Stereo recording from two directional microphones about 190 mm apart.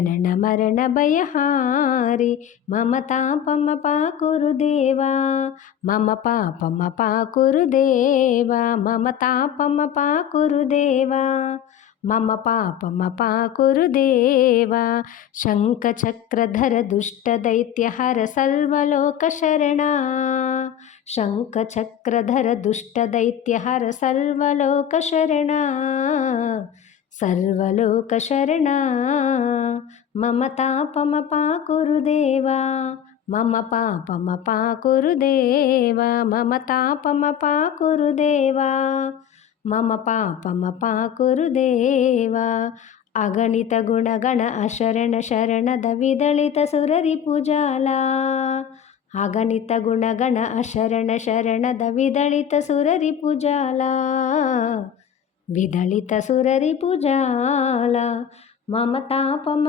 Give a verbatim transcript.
జనన మరణ భయహారి మమ తాపమ పాకురుదేవా మమ పాపమ పాకురుదేవా మమ తాపమ పాకురుదేవా మమ పాపమ పాకురుదేవా శంఖచక్రధర దుష్టదైత్యహర సర్వలోకశరణా శంఖచక్రధర దుష్టదైత్యహర సర్వలోకశరణా సర్వలోకశరణా మమ తాపమ పాకురుదేవా మమ పాపమ పాకురుదేవా మమ తాపమ పాకురుదేవా మమ పాపమ పాకురుదేవా అగణిత గుణగణ అశరణ శరణద విదళిత సురరి పూజాలా అగణిత గుణగణ అశరణ శరణద విదళిత సురరి పూజాలా విదళిత సురరి పూజాల మమ తాపమ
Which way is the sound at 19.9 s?
40° left (ahead or behind).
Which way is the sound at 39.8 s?
40° left (ahead or behind).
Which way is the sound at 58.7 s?
30° left (ahead or behind).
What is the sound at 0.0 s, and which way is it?
Mantra, 45° left (ahead or behind).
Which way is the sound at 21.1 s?
35° left (ahead or behind).